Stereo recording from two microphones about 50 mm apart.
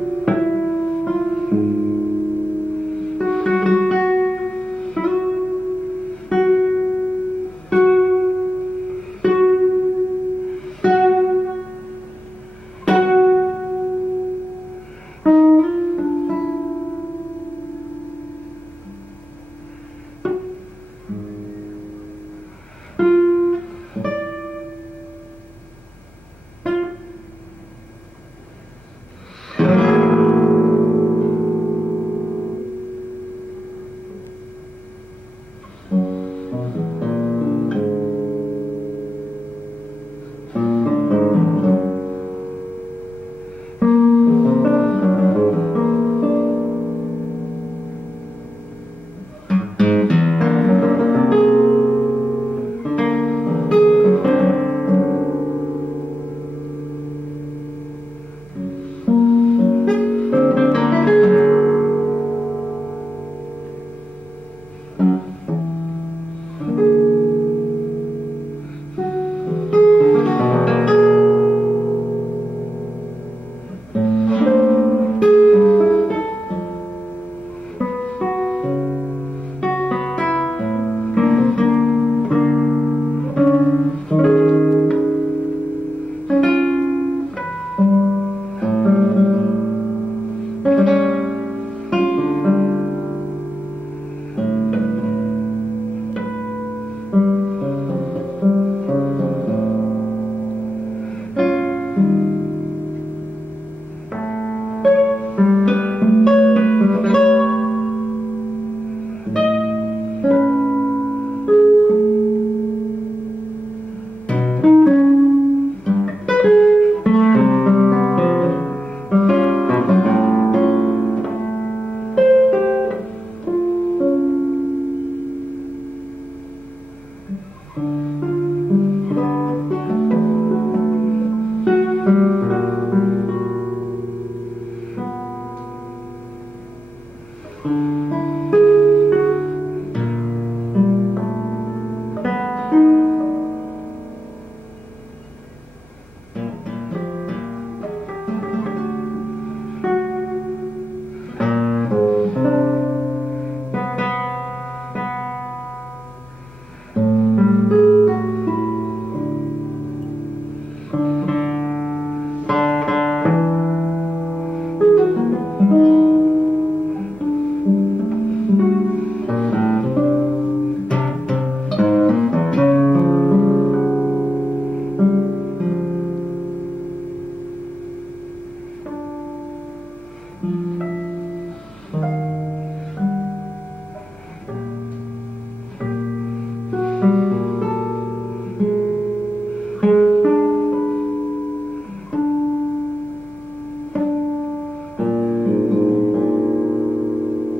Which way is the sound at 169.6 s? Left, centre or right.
Centre.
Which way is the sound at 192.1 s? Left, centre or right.
Centre.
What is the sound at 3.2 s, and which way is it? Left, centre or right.
Music, centre.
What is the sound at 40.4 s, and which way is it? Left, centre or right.
Guitar, centre.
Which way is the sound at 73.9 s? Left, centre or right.
Centre.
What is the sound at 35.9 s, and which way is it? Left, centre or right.
Music, centre.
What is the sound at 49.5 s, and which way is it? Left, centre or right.
Music, centre.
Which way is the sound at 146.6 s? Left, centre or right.
Centre.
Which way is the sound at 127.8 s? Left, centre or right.
Centre.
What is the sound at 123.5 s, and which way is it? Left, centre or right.
Music, left.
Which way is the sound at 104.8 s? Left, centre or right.
Centre.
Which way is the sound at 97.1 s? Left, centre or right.
Centre.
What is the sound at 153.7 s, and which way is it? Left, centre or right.
Music, left.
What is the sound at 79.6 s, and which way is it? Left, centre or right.
Music, centre.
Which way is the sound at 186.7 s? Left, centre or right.
Centre.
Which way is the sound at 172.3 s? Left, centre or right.
Centre.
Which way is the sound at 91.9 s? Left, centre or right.
Centre.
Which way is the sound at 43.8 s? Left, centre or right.
Centre.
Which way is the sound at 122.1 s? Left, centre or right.
Centre.